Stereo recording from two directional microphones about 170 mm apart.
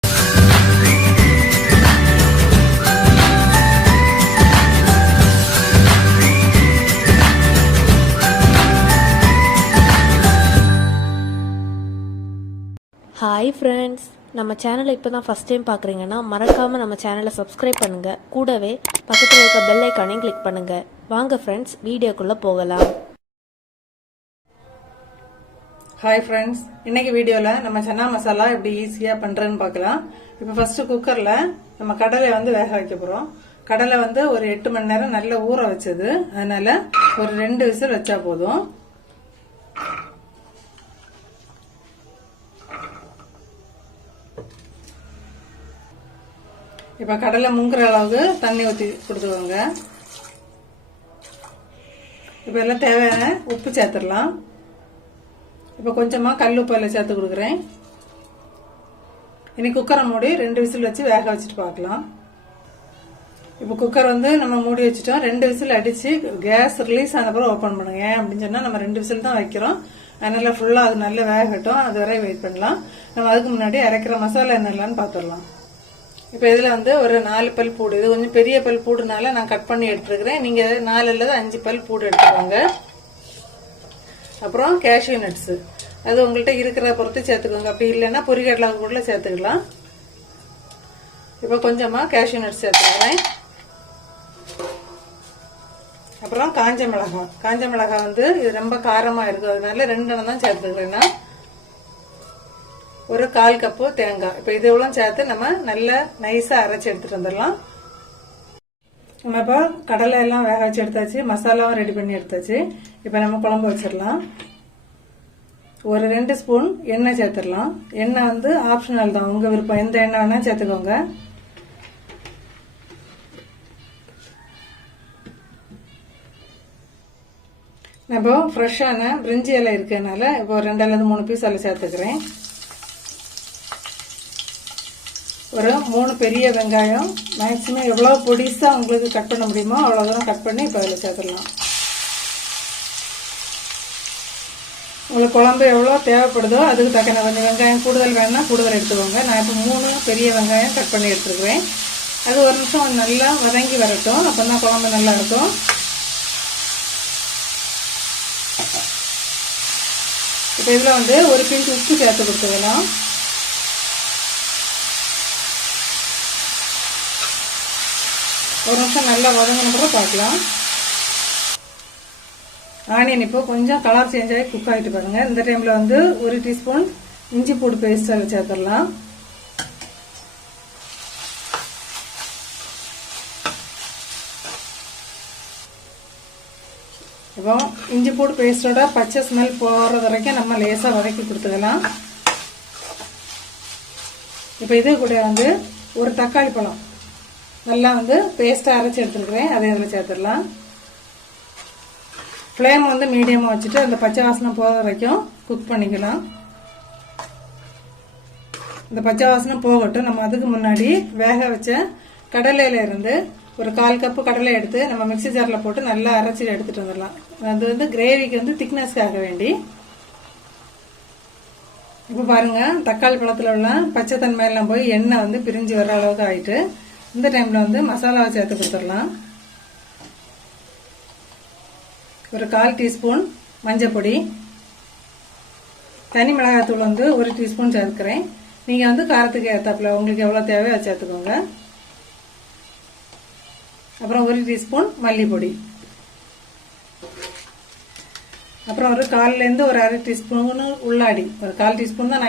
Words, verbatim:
Hi friends, நம்ம சேனலை இப்போ தான் ஃபஸ்ட் டைம் பார்க்குறீங்கன்னா மறக்காமல் நம்ம சேனலை சப்ஸ்கிரைப் பண்ணுங்கள். கூடவே பக்கத்தில் இருக்க பெல் ஐக்கானையும் கிளிக் பண்ணுங்கள். வாங்க ஃப்ரெண்ட்ஸ், வீடியோக்குள்ளே போகலாம். ஹாய் ஃப்ரெண்ட்ஸ், இன்னைக்கு வீடியோவில் நம்ம சன்னா மசாலா எப்படி ஈஸியாக பண்ணுறேன்னு பார்க்கலாம். இப்போ ஃபஸ்ட்டு குக்கரில் நம்ம கடலை வந்து வேக வைக்க போகிறோம். கடலை வந்து ஒரு எட்டு மணி நேரம் நல்லா ஊற வச்சது, அதனால ஒரு ரெண்டு விசில் வச்சா போதும். இப்ப கடலை முங்குற அளவுக்கு தண்ணி ஊற்றி கொடுத்துக்கோங்க. இப்ப எல்லாம் தேவையான உப்பு சேர்த்துடலாம். இப்ப கொஞ்சமா கல் உப்பு எல்லாம் சேர்த்து கொடுக்குறேன். இனி குக்கரை மூடி ரெண்டு விசில் வச்சு வேக வச்சுட்டு பார்க்கலாம். இப்ப குக்கர் வந்து நம்ம மூடி வச்சுட்டோம். ரெண்டு விசில் அடிச்சு கேஸ் ரிலீஸ் ஆன பிறகு ஓபன் பண்ணுங்க. ஏன் அப்படின்னு சொன்னா நம்ம ரெண்டு விசில் தான் வைக்கிறோம், அதனால ஃபுல்லா அது நல்லா வேகட்டும். அது வரை வெயிட் பண்ணலாம். நம்ம அதுக்கு முன்னாடி அரைக்கிற மசாலா என்னெல்லாம் பார்த்துடலாம். இப்போ இதில் வந்து ஒரு நாலு பல் பூடு, இது கொஞ்சம் பெரிய பல் பூடுனால நான் கட் பண்ணி எடுத்துருக்கிறேன். நீங்கள் நாலு அல்லது அஞ்சு பல் பூடு எடுத்துக்கோங்க. அப்புறம் கேஷ்யூ நட்ஸு, அது உங்கள்கிட்ட இருக்கிறத பொறுத்து சேர்த்துக்கோங்க. அப்படி இல்லைன்னா பொரிக்கடலை கூட சேர்த்துக்கலாம். இப்போ கொஞ்சமாக கேஷ்யூ நட்ஸ் சேர்த்துக்கிறேன். அப்புறம் காஞ்ச மிளகாய், காஞ்ச மிளகாய் வந்து இது ரொம்ப காரமாக இருக்குது, அதனால ரெண்டு எண்ணம் தான் சேர்த்துக்கிறேன்னா. ஒரு கால் கப்பு தேங்காய். இப்போ இது எவ்வளோ சேர்த்து நம்ம நல்லா நைஸாக அரைச்சி எடுத்துட்டு வந்துடலாம். நம்ம இப்போ கடலை எல்லாம் வேக வச்சு எடுத்தாச்சு, மசாலாவும் ரெடி பண்ணி எடுத்தாச்சு. இப்போ நம்ம குழம்பு வச்சிடலாம். ஒரு ரெண்டு ஸ்பூன் எண்ணெய் சேர்த்துடலாம். எண்ணெய் வந்து ஆப்ஷனல் தான், உங்கள் விருப்பம், எந்த எண்ணெய் வேணால் சேர்த்துக்கோங்க. இப்போ ஃப்ரெஷ்ஷான பிரிஞ்சி இலை இருக்கிறதுனால இப்போ ரெண்டு அல்லது மூணு பீஸ் எல்லாம் சேர்த்துக்கிறேன். ஒரு மூணு பெரிய வெங்காயம், மேக்சிமம் எவ்வளோ பொடிசாக உங்களுக்கு கட் பண்ண முடியுமோ அவ்வளோ தூரம் கட் பண்ணி இப்போ அதில் சேர்த்துடலாம். உங்களுக்கு குழம்பு எவ்வளோ தேவைப்படுதோ அதுக்கு தக்கன கொஞ்சம் வெங்காயம் கூடுதல் வேணும்னா கூடுதல் எடுத்துக்கோங்க. நான் இப்போ மூணு பெரிய வெங்காயம் கட் பண்ணி எடுத்துருக்குறேன். அது ஒரு நிமிஷம் நல்லா வதங்கி வரட்டும், அப்போ தான் குழம்பு நல்லா இருக்கும். இப்போ இதில் வந்து ஒரு பிஞ்ச் உப்பு சேர்த்து கொடுத்துக்கலாம். ஒரு நிமிஷம் நல்லா வதங்கணும் கூட பார்க்கலாம். ஆனியன் இப்போ கொஞ்சம் கலர் சேஞ்ச் ஆகி குக் ஆகிட்டு பாருங்க. இந்த டைமில் வந்து ஒரு டீஸ்பூன் இஞ்சி பூண்டு பேஸ்ட் அதில் சேர்த்துடலாம். இப்போ இஞ்சி பூண்டு பேஸ்டோட பச்சை ஸ்மெல் போகிறது வரைக்கும் நம்ம லேசாக வதக்கி கொடுத்துக்கலாம். இப்போ இது கூட வந்து ஒரு தக்காளி பழம் நல்லா வந்து பேஸ்ட்டாக அரைச்சி எடுத்துருக்குறேன், அதை இதில் சேர்த்துடலாம். ஃப்ளேம் வந்து மீடியமாக வச்சுட்டு அந்த பச்சை வாசனை போகிற வரைக்கும் குக் பண்ணிக்கலாம். இந்த பச்சை வாசனை போகட்டும். நம்ம அதுக்கு முன்னாடி வேக வச்ச கடலையில இருந்து ஒரு கால் கப்பு கடலை எடுத்து நம்ம மிக்சி ஜாரில் போட்டு நல்லா அரைச்சி எடுத்துகிட்டு வந்துடலாம். அது வந்து கிரேவிக்கு வந்து திக்னஸ்க்காக வேண்டி. இப்போ பாருங்கள், தக்காளி பழத்தில் உள்ள பச்சை தன்மையெல்லாம் போய் எண்ணெய் வந்து பிரிஞ்சு வர அளவுக்கு ஆகிட்டு இந்த டைமில் வந்து மசாலாவை சேர்த்து கொடுத்துடலாம். ஒரு கால் டீஸ்பூன் மஞ்சள் பொடி, தனி மிளகாய்த்தூள் வந்து ஒரு டீஸ்பூன் சேர்த்துக்கிறேன். நீங்கள் வந்து காரத்துக்கு ஏற்றாப்புல உங்களுக்கு எவ்வளோ தேவையோ அதை சேர்த்துக்கோங்க. அப்புறம் ஒரு டீஸ்பூன் மல்லிப்பொடி, அப்புறம் ஒரு கால்லேருந்து ஒரு அரை டீஸ்பூன் உள்ளாடி, ஒரு கால் டீஸ்பூன் தான்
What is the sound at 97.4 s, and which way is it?
Speech, 45° left (ahead or behind).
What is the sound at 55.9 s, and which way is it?
A woman's voice, 45° left (ahead or behind).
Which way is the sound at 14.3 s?
35° left (ahead or behind).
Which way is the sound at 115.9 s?
45° left (ahead or behind).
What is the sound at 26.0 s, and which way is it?
A woman's voice, 50° left (ahead or behind).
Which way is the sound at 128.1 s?
40° left (ahead or behind).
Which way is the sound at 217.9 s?
45° left (ahead or behind).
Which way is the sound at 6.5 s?
Centre (ahead or behind).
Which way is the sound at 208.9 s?
55° left (ahead or behind).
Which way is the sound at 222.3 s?
50° left (ahead or behind).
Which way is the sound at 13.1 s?
40° left (ahead or behind).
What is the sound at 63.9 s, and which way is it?
A woman's voice, 45° left (ahead or behind).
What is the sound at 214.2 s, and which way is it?
A woman's voice, 45° left (ahead or behind).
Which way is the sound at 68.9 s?
45° left (ahead or behind).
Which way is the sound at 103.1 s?
40° left (ahead or behind).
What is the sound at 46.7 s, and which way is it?
A woman's voice, 50° left (ahead or behind).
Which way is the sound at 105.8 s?
40° left (ahead or behind).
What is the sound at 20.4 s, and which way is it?
A woman's voice, 40° left (ahead or behind).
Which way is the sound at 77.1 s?
40° left (ahead or behind).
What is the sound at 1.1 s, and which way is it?
Music, centre (ahead or behind).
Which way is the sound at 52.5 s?
50° left (ahead or behind).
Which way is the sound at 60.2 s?
50° left (ahead or behind).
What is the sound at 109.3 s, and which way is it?
Speech, 40° left (ahead or behind).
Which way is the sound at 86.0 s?
40° left (ahead or behind).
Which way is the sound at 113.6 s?
50° left (ahead or behind).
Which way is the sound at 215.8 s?
45° left (ahead or behind).